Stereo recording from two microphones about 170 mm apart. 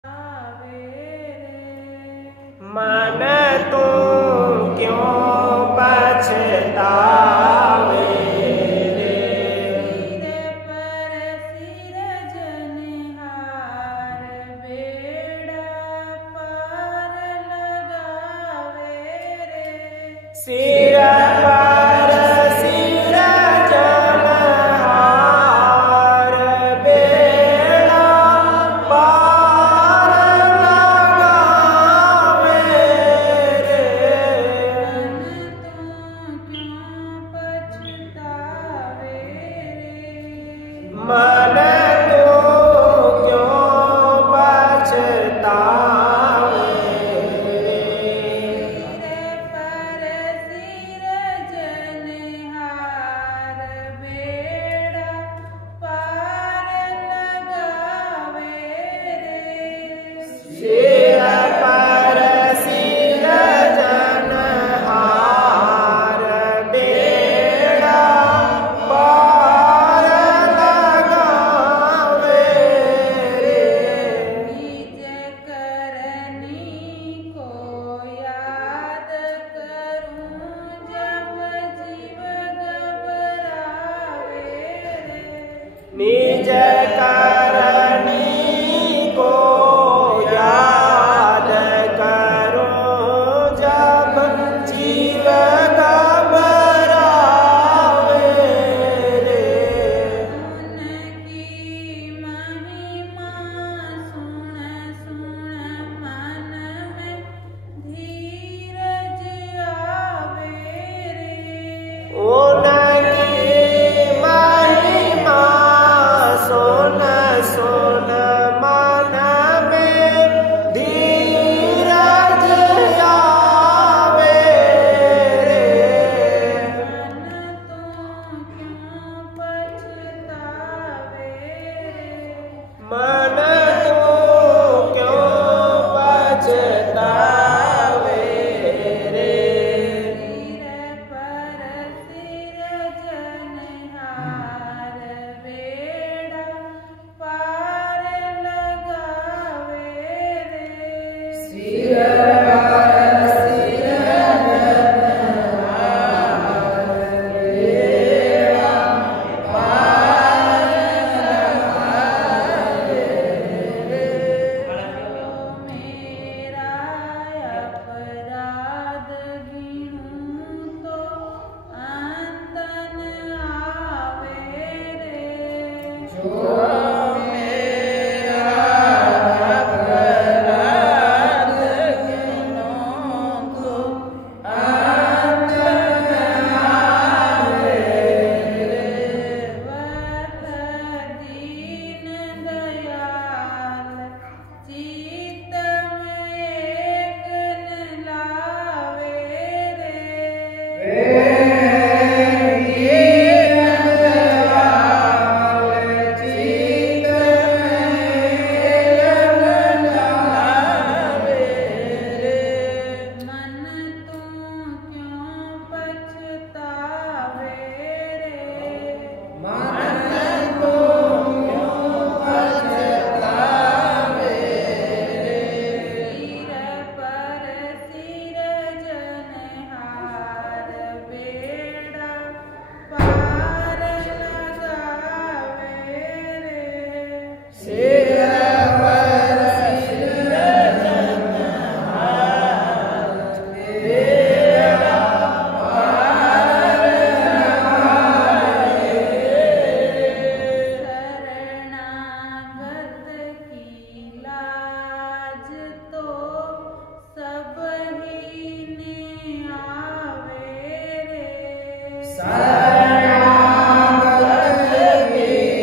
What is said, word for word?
मन तू क्यों पछतावे रे, सिर पर सिरजनहार बेड़ा पार लगावे रे, सिर पर सिरजनहार बेड़ा पार लगावे रे, मन तू क्यों पछतावे रे, सिर पर सिरजनहार बेड़ा पार लगावे रे, सिर पर सिरजनहार बेड़ा पार लगावे रे, निज करनी को याद करूं जब जीव घबरावे रे, निज करनी को याद करूं जब जीव घबरावे रे, उनकी महिमा सुन सुन मन में धीरज आवे रे, उनकी महिमा सुन सुन मन में धीरज आवे रे, मन तू क्यों पछतावे रे, मन तू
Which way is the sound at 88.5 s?
20° right (ahead or behind).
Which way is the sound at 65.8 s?
20° right (ahead or behind).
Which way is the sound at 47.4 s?
20° right (ahead or behind).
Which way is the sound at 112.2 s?
20° right (ahead or behind).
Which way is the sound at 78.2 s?
25° left (ahead or behind).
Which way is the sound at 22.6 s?
20° right (ahead or behind).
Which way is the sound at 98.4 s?
20° right (ahead or behind).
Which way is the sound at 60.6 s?
20° right (ahead or behind).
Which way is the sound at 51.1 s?
25° left (ahead or behind).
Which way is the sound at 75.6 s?
25° left (ahead or behind).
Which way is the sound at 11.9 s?
25° left (ahead or behind).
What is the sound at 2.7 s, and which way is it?
Mantra, 15° right (ahead or behind).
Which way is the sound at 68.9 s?
20° right (ahead or behind).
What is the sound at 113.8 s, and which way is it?
Music, 20° right (ahead or behind).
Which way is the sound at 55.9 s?
25° left (ahead or behind).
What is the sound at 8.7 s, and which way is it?
Choir, 20° right (ahead or behind).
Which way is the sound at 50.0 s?
25° left (ahead or behind).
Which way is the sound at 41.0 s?
20° right (ahead or behind).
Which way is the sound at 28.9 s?
20° right (ahead or behind).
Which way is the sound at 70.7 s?
20° right (ahead or behind).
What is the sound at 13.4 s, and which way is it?
Carnatic music, 25° left (ahead or behind).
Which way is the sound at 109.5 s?
20° left (ahead or behind).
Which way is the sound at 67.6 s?
20° right (ahead or behind).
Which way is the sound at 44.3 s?
20° right (ahead or behind).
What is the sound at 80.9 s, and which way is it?
Mantra, 25° left (ahead or behind).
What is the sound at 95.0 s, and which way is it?
Chant, 20° right (ahead or behind).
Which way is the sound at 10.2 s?
25° left (ahead or behind).